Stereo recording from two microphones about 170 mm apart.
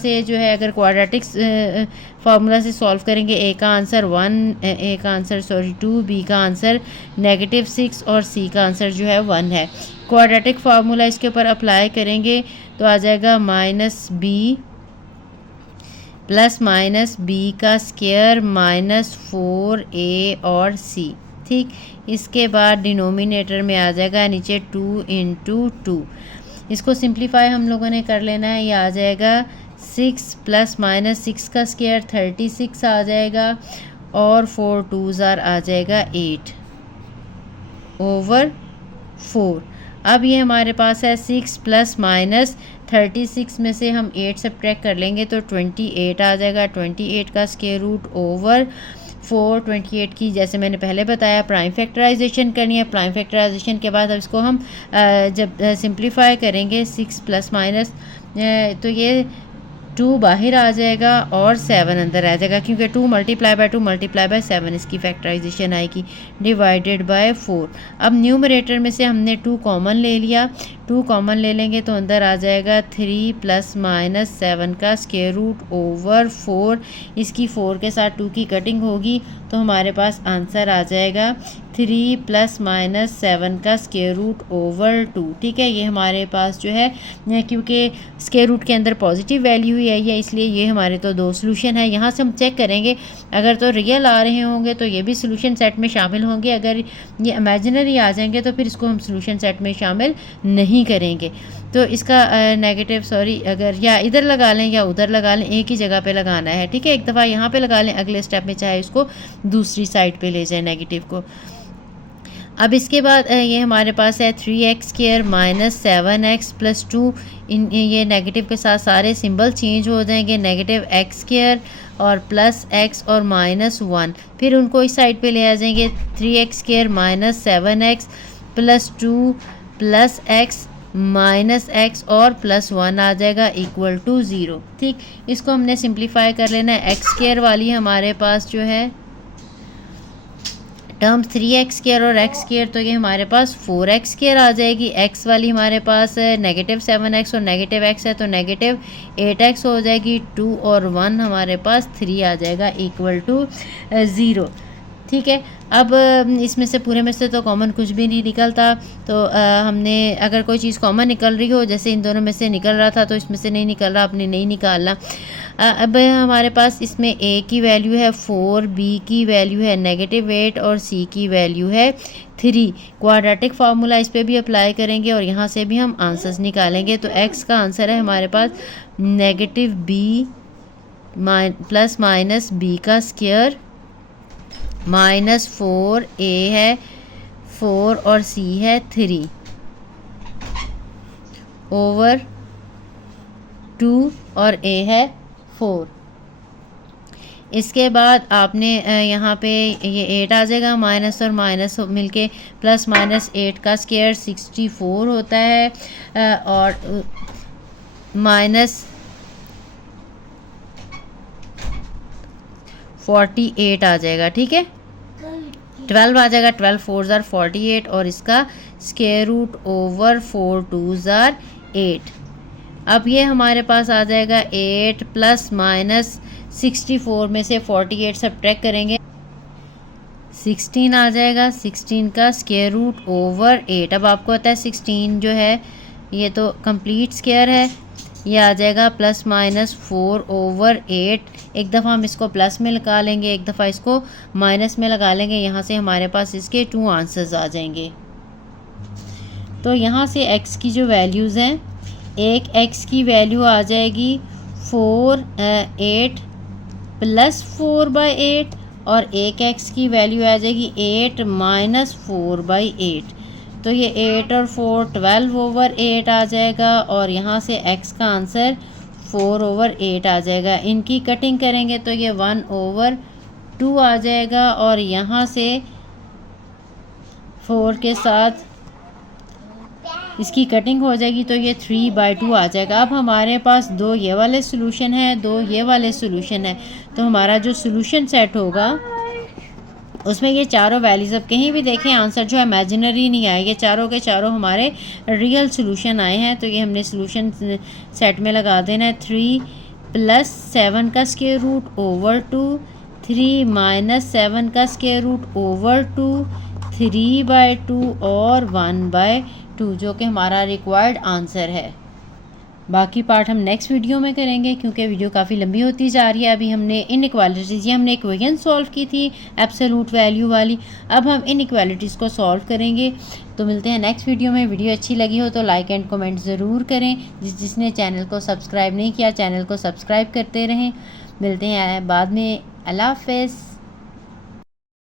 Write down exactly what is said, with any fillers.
से जो है अगर क्वाड्रेटिक फार्मूला से सॉल्व करेंगे, ए का आंसर वन, ए का आंसर सॉरी टू, बी का आंसर नेगेटिव सिक्स और सी का आंसर जो है वन है। क्वाड्रेटिक फार्मूला इसके ऊपर अप्लाई करेंगे तो आ जाएगा minus B plus minus B का स्क्वायर माइनस फोर ए और सी। ठीक, इसके बाद डिनोमिनेटर में आ जाएगा नीचे टू इंटू टू। इसको सिंप्लीफाई हम लोगों ने कर लेना है। ये आ जाएगा सिक्स प्लस माइनस सिक्स का स्क्वायर थर्टी सिक्स आ जाएगा और फोर टू ज़ार आ जाएगा एट ओवर फोर। अब ये हमारे पास है six plus minus thirty six में से हम एट सब्ट्रैक्ट कर लेंगे तो ट्वेंटी एट आ जाएगा। ट्वेंटी एट का square root over four. Twenty eight की जैसे मैंने पहले बताया प्राइम फैक्टराइजेशन करनी है। प्राइम फैक्टराइजेशन के बाद अब इसको हम जब सिंप्लीफाई करेंगे सिक्स प्लस माइनस तो ये टू बाहर आ जाएगा और सेवन अंदर आ जाएगा, क्योंकि to multiply by two multiply by seven इसकी फैक्टराइजेशन आएगी डिवाइडेड बाय फोर। अब न्यूमरेटर में से हमने टू कॉमन ले लिया, टू कॉमन ले लेंगे तो अंदर आ जाएगा थ्री प्लस माइनस सेवन का स्क्वायर रूट ओवर फोर। इसकी फोर के साथ टू की कटिंग होगी तो हमारे पास आंसर आ जाएगा थ्री प्लस माइनस सेवन का स्क्वायर रूट ओवर टू। ठीक है, ये हमारे पास जो है क्योंकि स्क्वायर रूट के अंदर पॉजिटिव वैल्यू ही आई है इसलिए ये हमारे तो दो सॉल्यूशन है। यहाँ से हम चेक करेंगे अगर तो रियल आ रहे होंगे तो ये भी सॉल्यूशन सेट में शामिल होंगे, अगर ये इमेजिनरी आ जाएंगे तो फिर इसको हम सॉल्यूशन सेट में शामिल नहीं करेंगे। तो इसका नेगेटिव सॉरी अगर या इधर लगा लें या उधर लगा लें, एक ही जगह पे लगाना है। ठीक है, एक दफ़ा यहाँ पे लगा लें, अगले स्टेप में चाहे इसको दूसरी साइड पे ले जाए नेगेटिव को। अब इसके बाद ये हमारे पास है three x square minus seven x plus two. इन ये नेगेटिव के साथ सारे सिंबल चेंज हो जाएंगे, नेगेटिव एक्स स्क्वायर और प्लस एक्स और माइनस वन, फिर उनको इस साइड पे ले आ जाएंगे। Three x square minus seven x plus two plus x minus x और प्लस वन आ जाएगा इक्वल टू ज़ीरो। ठीक, इसको हमने सिंप्लीफाई कर लेना है। एक्स स्क्वायर वाली हमारे पास जो है टर्म थ्री एक्स स्क्वायर और एक्स स्क्वायर तो ये हमारे पास फोर एक्स स्क्वायर आ जाएगी। एक्स वाली हमारे पास है नेगेटिव सेवन एक्स और नेगेटिव एक्स है तो नेगेटिव एट एक्स हो जाएगी। टू और वन हमारे पास थ्री आ जाएगा इक्वल टू ज़ीरो। ठीक है, अब इसमें से पूरे में से तो कॉमन कुछ भी नहीं निकलता तो आ, हमने अगर कोई चीज़ कॉमन निकल रही हो, जैसे इन दोनों में से निकल रहा था तो इसमें से नहीं निकल रहा, आपने नहीं निकालना। अब हमारे पास इसमें ए की वैल्यू है फोर, बी की वैल्यू है नेगेटिव एट और सी की वैल्यू है थ्री। क्वाड्रेटिक फार्मूला इस पर भी अप्लाई करेंगे और यहाँ से भी हम आंसर्स निकालेंगे। तो एक्स का आंसर है हमारे पास negative B plus minus B का स्क्वायर माइनस फोर ए है, फोर और सी है थ्री ओवर टू और ए है फोर। इसके बाद आपने यहाँ पे ये एट आ जाएगा, माइनस और माइनस मिलके प्लस माइनस एट का स्क्वायर सिक्सटी फोर होता है और माइनस फोर्टी एट आ जाएगा। ठीक है, ट्वेल्व आ जाएगा, ट्वेल्व फोर ज़ार फोर्टी एट और इसका square root over four to tsar eight. अब ये हमारे पास आ जाएगा eight plus minus sixty four में से फोर्टी एट सब्ट्रैक्ट करेंगे सिक्सटीन आ जाएगा, सिक्सटीन का स्क्वायर रूट ओवर एट। अब आपको पता है सिक्सटीन जो है ये तो कंप्लीट स्क्वायर है, ये आ जाएगा plus minus four over eight. एक दफ़ा हम इसको प्लस में लगा लेंगे, एक दफ़ा इसको माइनस में लगा लेंगे, यहाँ से हमारे पास इसके टू आंसर्स आ जाएंगे। तो यहाँ से x की जो वैल्यूज़ हैं, एक x की वैल्यू आ जाएगी four eight plus four by eight और एक x की वैल्यू आ जाएगी eight minus four by eight. तो ये एट और फोर ट्वेल्व ओवर एट आ जाएगा और यहाँ से x का आंसर फोर ओवर एट आ जाएगा। इनकी कटिंग करेंगे तो ये वन ओवर टू आ जाएगा और यहाँ से फोर के साथ इसकी कटिंग हो जाएगी तो ये थ्री बाई टू आ जाएगा। अब हमारे पास दो ये वाले सॉल्यूशन है, दो ये वाले सॉल्यूशन है, तो हमारा जो सॉल्यूशन सेट होगा उसमें ये चारों वैल्यूज़, अब कहीं भी देखें आंसर जो है इमेजिनरी नहीं आए, ये चारों के चारों हमारे रियल सॉल्यूशन आए हैं। तो ये हमने सॉल्यूशन सेट में लगा देना है थ्री प्लस सेवन का square root over to, three minus seven का square root over to, three by two और वन बाई टू, जो कि हमारा रिक्वायर्ड आंसर है। बाकी पार्ट हम नेक्स्ट वीडियो में करेंगे क्योंकि वीडियो काफ़ी लंबी होती जा रही है। अभी हमने इनइक्वालिटीज़, ये हमने इक्वेशन सॉल्व की थी एब्सोल्यूट वैल्यू वाली, अब हम इनइक्वालिटीज़ को सॉल्व करेंगे। तो मिलते हैं नेक्स्ट वीडियो में। वीडियो अच्छी लगी हो तो लाइक एंड कमेंट ज़रूर करें। जिस जिसने चैनल को सब्सक्राइब नहीं किया चैनल को सब्सक्राइब करते रहें। मिलते हैं बाद में। अल्लाह हाफ़िज़।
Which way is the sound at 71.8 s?
55° left (ahead or behind).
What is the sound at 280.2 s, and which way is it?
A woman's voice, 35° left (ahead or behind).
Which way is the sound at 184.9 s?
55° left (ahead or behind).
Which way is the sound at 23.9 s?
50° left (ahead or behind).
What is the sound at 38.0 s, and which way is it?
A woman's voice, 55° left (ahead or behind).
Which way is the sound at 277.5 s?
35° left (ahead or behind).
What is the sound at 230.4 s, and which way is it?
Speech, 55° left (ahead or behind).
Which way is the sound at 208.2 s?
55° left (ahead or behind).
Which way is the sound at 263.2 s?
35° left (ahead or behind).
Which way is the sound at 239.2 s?
55° left (ahead or behind).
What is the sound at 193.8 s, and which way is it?
Speech, 55° left (ahead or behind).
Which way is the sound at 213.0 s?
60° left (ahead or behind).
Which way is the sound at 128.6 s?
55° left (ahead or behind).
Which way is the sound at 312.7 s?
40° left (ahead or behind).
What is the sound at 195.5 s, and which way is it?
Speech, 25° left (ahead or behind).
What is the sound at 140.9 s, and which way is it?
A woman's voice, 50° left (ahead or behind).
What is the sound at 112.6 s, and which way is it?
A woman's voice, 50° left (ahead or behind).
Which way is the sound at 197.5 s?
50° left (ahead or behind).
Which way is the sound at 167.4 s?
50° left (ahead or behind).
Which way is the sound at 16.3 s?
50° left (ahead or behind).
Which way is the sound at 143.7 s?
50° left (ahead or behind).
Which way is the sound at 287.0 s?
40° left (ahead or behind).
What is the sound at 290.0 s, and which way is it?
A woman's voice, 40° left (ahead or behind).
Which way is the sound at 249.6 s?
40° left (ahead or behind).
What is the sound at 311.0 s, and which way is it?
Speech, 30° left (ahead or behind).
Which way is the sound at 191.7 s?
55° left (ahead or behind).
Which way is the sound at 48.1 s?
55° left (ahead or behind).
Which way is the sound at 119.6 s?
55° left (ahead or behind).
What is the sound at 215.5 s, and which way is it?
Speech, 60° left (ahead or behind).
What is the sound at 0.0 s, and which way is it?
Speech, 50° left (ahead or behind).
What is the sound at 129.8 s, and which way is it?
A woman's voice, 50° left (ahead or behind).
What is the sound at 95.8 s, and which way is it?
A woman's voice, 50° left (ahead or behind).